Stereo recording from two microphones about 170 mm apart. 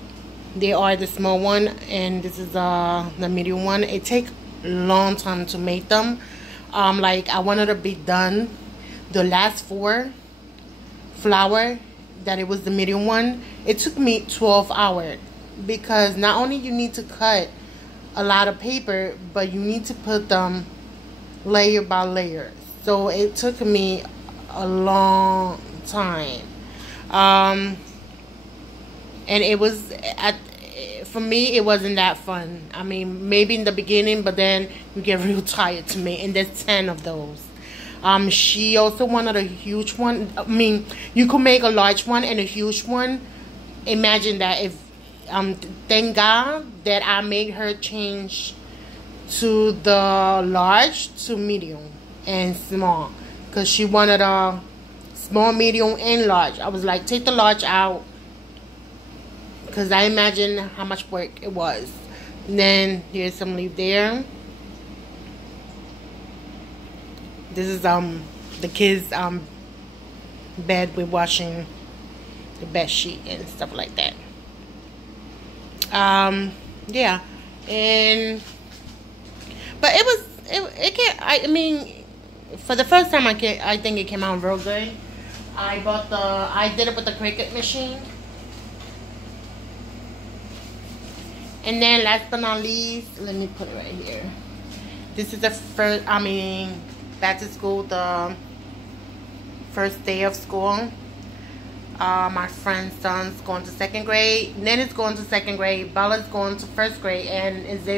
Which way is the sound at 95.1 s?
Centre (ahead or behind).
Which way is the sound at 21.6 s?
15° left (ahead or behind).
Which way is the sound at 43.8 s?
10° left (ahead or behind).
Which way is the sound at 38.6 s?
10° left (ahead or behind).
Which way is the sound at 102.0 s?
Centre (ahead or behind).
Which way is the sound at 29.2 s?
5° left (ahead or behind).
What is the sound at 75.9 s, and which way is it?
Speech, centre (ahead or behind).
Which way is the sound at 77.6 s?
15° right (ahead or behind).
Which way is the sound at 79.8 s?
Centre (ahead or behind).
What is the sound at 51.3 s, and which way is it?
A woman's voice, 10° left (ahead or behind).